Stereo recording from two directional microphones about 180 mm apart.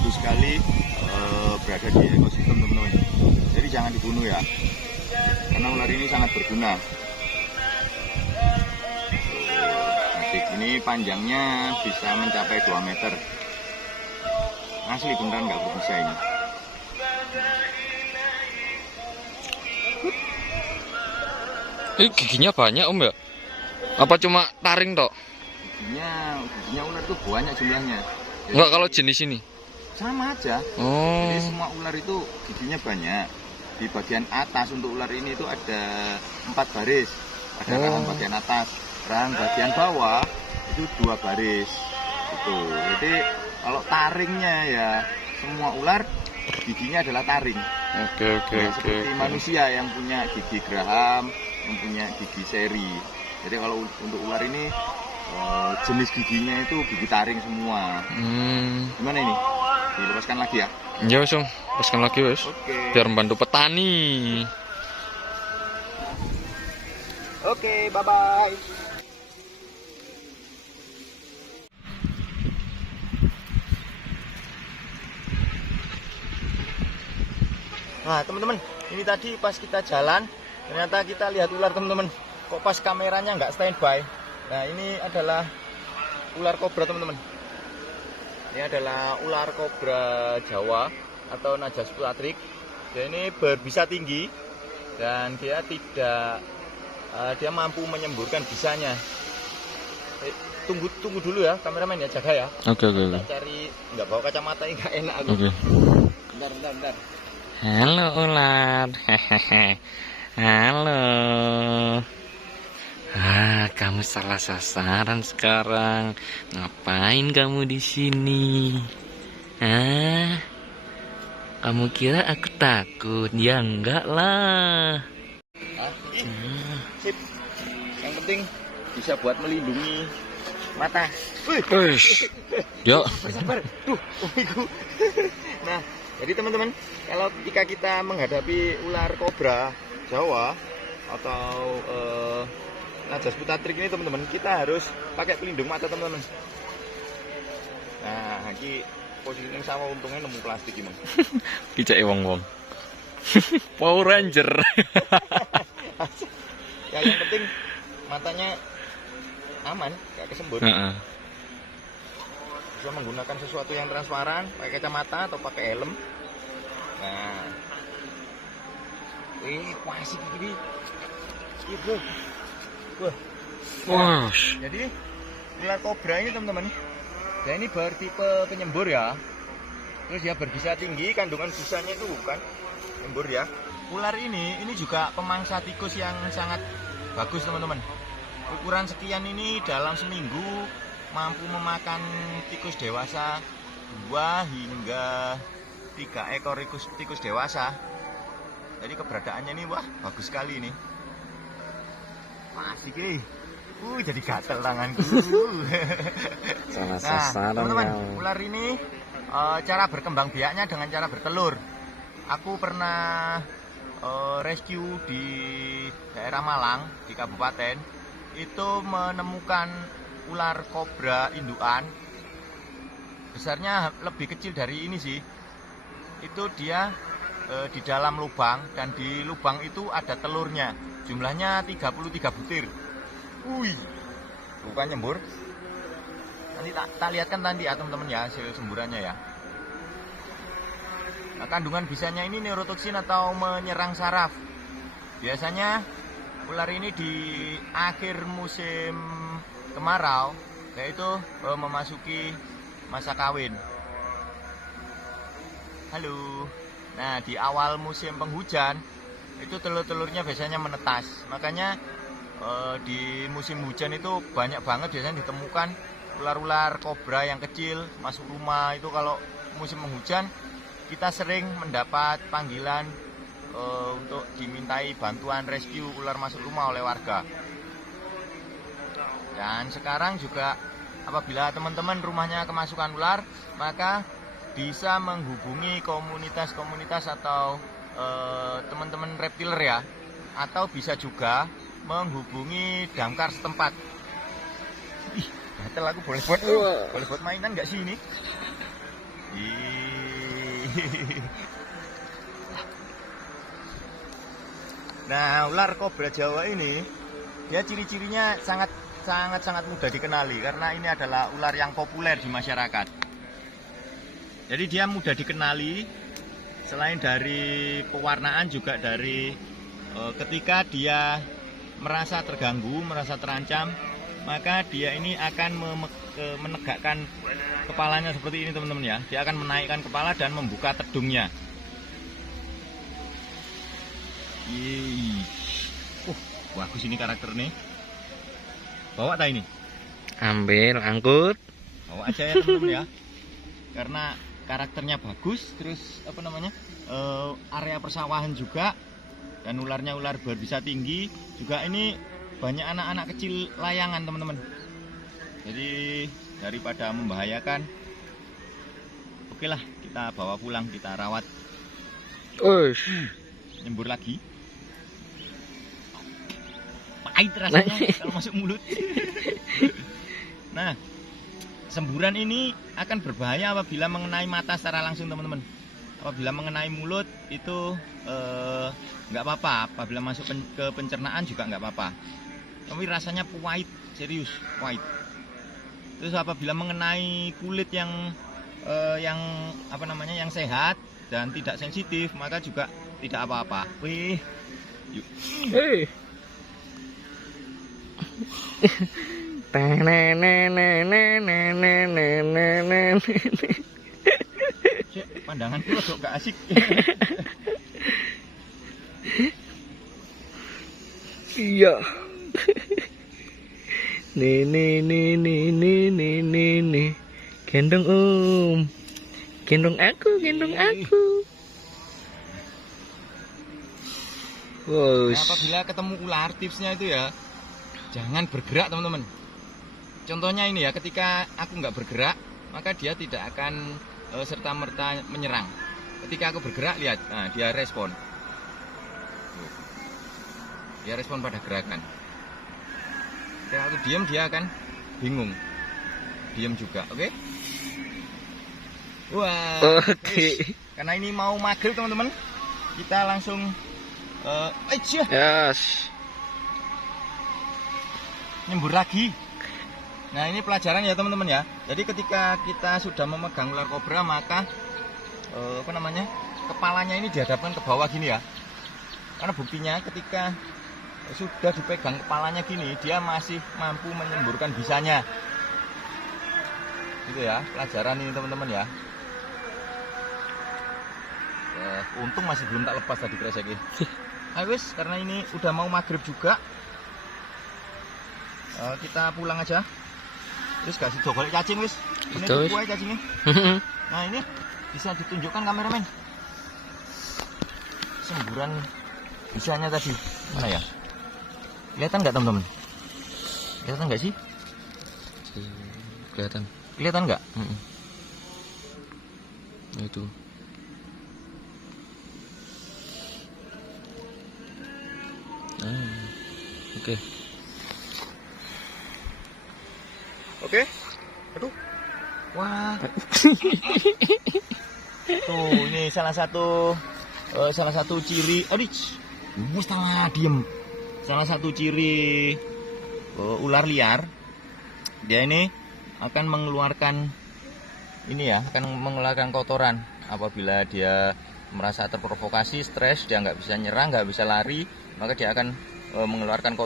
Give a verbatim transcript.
bagus sekali uh, berada di ekosistem teman-teman. Jadi jangan dibunuh ya, karena ular ini sangat berguna. Adik ini panjangnya bisa mencapai dua meter. Asli beneran nggak berbisa ini. Ini giginya banyak om ya? Apa cuma taring tok? Giginya, giginya ular tuh banyak jumlahnya. Jadi, enggak kalau jenis ini? Sama aja. Oh. Jadi semua ular itu giginya banyak. Di bagian atas untuk ular ini itu ada empat baris. Ada oh. rahang bagian atas, rahang bagian bawah itu dua baris. Itu. Jadi kalau taringnya ya semua ular giginya adalah taring. Oke oke ya, oke. Seperti okay. manusia yang punya gigi geraham, mempunyai gigi seri. Jadi kalau untuk ular ini uh, jenis giginya itu gigi taring semua. Hmm. Gimana ini? Dilepaskan lagi ya? Ya wes om, lepaskan lagi wes. Okay. Biar membantu petani. Oke, okay, bye bye. Nah teman-teman, ini tadi pas kita jalan ternyata kita lihat ular teman-teman. Kok pas kameranya nggak standby. Nah ini adalah ular kobra teman-teman. Ini adalah ular kobra Jawa atau Najas Pulatrik. Dia ini berbisa tinggi dan dia tidak uh, dia mampu menyemburkan bisanya. Eh, tunggu tunggu dulu ya kameramen ya, jaga ya. Oke okay, oke. Okay, okay. Cari nggak bawa kacamata ini nggak enak aku. Oke. Okay. Bentar bentar bentar. Halo ular, hehehe. Halo. Ah, kamu salah sasaran sekarang. Ngapain kamu di sini? Ah, kamu kira aku takut? Ya enggak lah. Ah, hmm. Sip. Yang penting bisa buat melindungi mata. Wih, yuk. Sabar. Tuh, omiku. Nah, jadi teman-teman, kalau ketika kita menghadapi ular kobra Jawa atau uh, Najas Pulatrik ini teman-teman, kita harus pakai pelindung mata teman-teman. Nah, ini posisinya sama untungnya nemu plastik ini. Pijak wong-wong. Power Ranger. Ya yang penting matanya aman, gak kesembur. Uh-uh. Bisa menggunakan sesuatu yang transparan, pakai kacamata atau pakai helm. Nah, ini pasti begini. Gitu. Wah. Nah, jadi ular kobra ini teman-teman, dia ini bertipe penyembur ya. Terus dia berbisa tinggi, kandungan bisanya itu bukan penyembur ya. Ular ini ini juga pemangsa tikus yang sangat bagus teman-teman. Ukuran sekian ini dalam seminggu mampu memakan tikus dewasa dua hingga tiga ekor tikus, tikus dewasa. Jadi keberadaannya ini wah bagus sekali ini. Masih gini, uh jadi gatel tanganku. Nah teman-teman, ular ini uh, cara berkembang biaknya dengan cara bertelur. Aku pernah uh, rescue di daerah Malang di kabupaten, itu menemukan ular kobra indukan. Besarnya lebih kecil dari ini sih. Itu dia uh, di dalam lubang dan di lubang itu ada telurnya. Jumlahnya tiga puluh tiga butir. Wih, bukan nyembur. Nanti tak, tak lihatkan nanti ya teman-teman ya hasil semburannya ya. Nah, kandungan bisanya ini neurotoksin atau menyerang saraf. Biasanya ular ini di akhir musim kemarau, yaitu eh, memasuki masa kawin. Halo. Nah, di awal musim penghujan itu telur-telurnya biasanya menetas. Makanya eh, di musim hujan itu banyak banget biasanya ditemukan ular-ular kobra yang kecil masuk rumah. Itu kalau musim penghujan kita sering mendapat panggilan eh, untuk dimintai bantuan rescue ular masuk rumah oleh warga. Dan sekarang juga apabila teman-teman rumahnya kemasukan ular, maka bisa menghubungi komunitas-komunitas atau teman-teman reptiler ya, atau bisa juga menghubungi damkar setempat. Ih, gatel aku, boleh buat uh, boleh buat mainan nggak sih ini? Ih. Nah, ular kobra Jawa ini dia ciri-cirinya sangat sangat sangat mudah dikenali karena ini adalah ular yang populer di masyarakat. Jadi dia mudah dikenali selain dari pewarnaan juga dari e, ketika dia merasa terganggu, merasa terancam, maka dia ini akan menegakkan kepalanya seperti ini teman-teman ya. Dia akan menaikkan kepala dan membuka tedungnya. Yeay. Uh, bagus ini karakter nih. Bawa tak ini? Ambil, angkut. Bawa aja ya teman-teman ya. Karena karakternya bagus, terus apa namanya? Uh, area persawahan juga, dan ularnya ular berbisa tinggi. Juga ini banyak anak-anak kecil layangan teman-teman. Jadi daripada membahayakan, oke lah kita bawa pulang, kita rawat. Ush. Hmm, nyembur lagi. Pahit rasanya kalau masuk mulut. Nah, semburan ini akan berbahaya apabila mengenai mata secara langsung teman-teman. Apabila mengenai mulut itu nggak eh, apa-apa. Apabila masuk pen ke pencernaan juga nggak apa-apa. Tapi rasanya pahit, serius pahit. Terus apabila mengenai kulit yang eh, yang apa namanya yang sehat dan tidak sensitif, maka juga tidak apa-apa. Wih, yuk. Hey. Pandanganku kok gak asik. Iya. Nih nih nih nih nih nih nih nih. Gendong om. Gendong aku, gendong aku. Wow. Nah, apabila ketemu ular, tipsnya itu ya, jangan bergerak teman-teman. Contohnya ini ya, ketika aku nggak bergerak, maka dia tidak akan e, serta-merta menyerang. Ketika aku bergerak, lihat, nah, dia respon. Dia respon pada gerakan. Ketika aku diam, dia akan bingung. Diam juga, oke? Okay? Wah, oke. Okay. Karena ini mau maghrib teman-teman, kita langsung, uh, yes. Nyembur lagi. Nah, ini pelajaran ya teman-teman ya. Jadi ketika kita sudah memegang ular kobra, maka eh, apa namanya, kepalanya ini dihadapkan ke bawah gini ya. Karena buktinya ketika sudah dipegang kepalanya gini, dia masih mampu menyemburkan bisanya. Gitu ya, pelajaran ini teman-teman ya. Eh, untung masih belum tak lepas tadi kreseknya. Ayo, karena ini udah mau maghrib juga. Uh, kita pulang aja. Terus kasih jogol cacing wis. Ini tuh cacingnya. Nah, ini bisa ditunjukkan kameramen. Semburan bisanya tadi. Mana ya? Kelihatan nggak teman-teman? Kelihatan nggak sih? Kelihatan. Kelihatan nggak? Mm-mm. Nah, itu. Ah, oke. Okay. Oke, aduh, wah, tuh ini salah satu, uh, salah satu ciri, aduh, mustalah diem, salah satu ciri uh, ular liar, dia ini akan mengeluarkan, ini ya, akan mengeluarkan kotoran apabila dia merasa terprovokasi, stres, dia nggak bisa nyerang, nggak bisa lari, maka dia akan uh, mengeluarkan kotoran.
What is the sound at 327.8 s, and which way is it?
A man's voice, 10° left (ahead or behind).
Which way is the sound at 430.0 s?
5° left (ahead or behind).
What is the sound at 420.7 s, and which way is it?
A man's voice, centre (ahead or behind).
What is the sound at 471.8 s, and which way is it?
A man's voice, centre (ahead or behind).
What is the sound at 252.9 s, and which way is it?
A man's voice, 5° right (ahead or behind).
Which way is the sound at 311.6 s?
Centre (ahead or behind).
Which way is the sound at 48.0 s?
10° left (ahead or behind).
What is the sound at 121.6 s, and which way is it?
Speech, centre (ahead or behind).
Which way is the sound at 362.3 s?
10° left (ahead or behind).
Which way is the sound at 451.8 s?
5° left (ahead or behind).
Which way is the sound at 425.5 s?
5° left (ahead or behind).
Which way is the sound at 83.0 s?
25° right (ahead or behind).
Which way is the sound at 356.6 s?
Centre (ahead or behind).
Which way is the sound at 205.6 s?
10° right (ahead or behind).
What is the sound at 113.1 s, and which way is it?
Speech, 10° left (ahead or behind).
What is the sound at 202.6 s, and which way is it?
A man's voice, 10° right (ahead or behind).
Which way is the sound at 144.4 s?
10° left (ahead or behind).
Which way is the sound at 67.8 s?
30° left (ahead or behind).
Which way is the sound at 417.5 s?
10° left (ahead or behind).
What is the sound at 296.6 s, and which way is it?
Speech, 20° left (ahead or behind).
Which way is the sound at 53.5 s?
10° right (ahead or behind).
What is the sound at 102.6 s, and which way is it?
A man's voice, 30° left (ahead or behind).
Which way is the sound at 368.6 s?
10° left (ahead or behind).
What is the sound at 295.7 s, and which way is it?
A man's voice, 10° right (ahead or behind).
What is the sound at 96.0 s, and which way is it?
Speech, centre (ahead or behind).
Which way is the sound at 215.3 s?
10° right (ahead or behind).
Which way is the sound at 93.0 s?
Centre (ahead or behind).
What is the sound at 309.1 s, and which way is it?
A man's voice, 15° right (ahead or behind).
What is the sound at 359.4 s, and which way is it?
A man's voice, centre (ahead or behind).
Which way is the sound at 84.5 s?
15° right (ahead or behind).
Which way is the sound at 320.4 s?
Centre (ahead or behind).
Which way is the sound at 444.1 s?
Centre (ahead or behind).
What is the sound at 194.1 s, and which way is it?
Speech, centre (ahead or behind).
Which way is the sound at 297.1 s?
10° right (ahead or behind).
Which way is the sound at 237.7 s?
10° right (ahead or behind).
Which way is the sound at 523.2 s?
15° left (ahead or behind).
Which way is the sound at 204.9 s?
15° left (ahead or behind).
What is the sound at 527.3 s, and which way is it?
A man's voice, 25° left (ahead or behind).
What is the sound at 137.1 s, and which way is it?
Speech, 5° left (ahead or behind).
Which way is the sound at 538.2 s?
30° left (ahead or behind).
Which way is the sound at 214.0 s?
10° right (ahead or behind).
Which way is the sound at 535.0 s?
35° left (ahead or behind).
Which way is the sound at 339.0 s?
Centre (ahead or behind).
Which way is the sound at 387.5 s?
5° right (ahead or behind).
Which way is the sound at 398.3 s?
10° left (ahead or behind).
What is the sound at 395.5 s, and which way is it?
Mantra, 10° left (ahead or behind).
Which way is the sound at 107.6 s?
30° left (ahead or behind).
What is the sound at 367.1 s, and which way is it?
A man's voice, centre (ahead or behind).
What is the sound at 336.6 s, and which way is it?
A man's voice, centre (ahead or behind).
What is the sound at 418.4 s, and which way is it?
Speech, 10° right (ahead or behind).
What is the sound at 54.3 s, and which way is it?
Speech, 15° left (ahead or behind).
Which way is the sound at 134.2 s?
25° right (ahead or behind).